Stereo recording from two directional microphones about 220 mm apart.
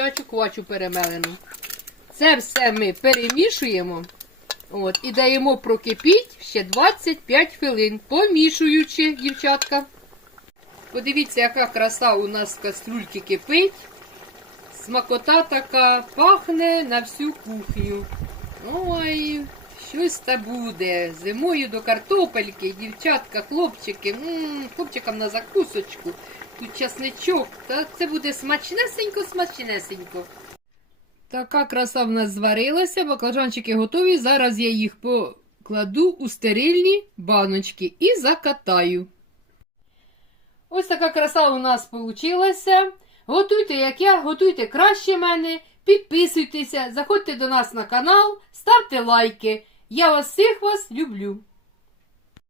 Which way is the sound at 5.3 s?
50° left (ahead or behind).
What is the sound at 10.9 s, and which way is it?
Speech, 40° right (ahead or behind).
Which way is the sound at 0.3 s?
45° left (ahead or behind).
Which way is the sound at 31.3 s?
45° right (ahead or behind).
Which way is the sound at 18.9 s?
40° right (ahead or behind).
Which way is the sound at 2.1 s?
45° left (ahead or behind).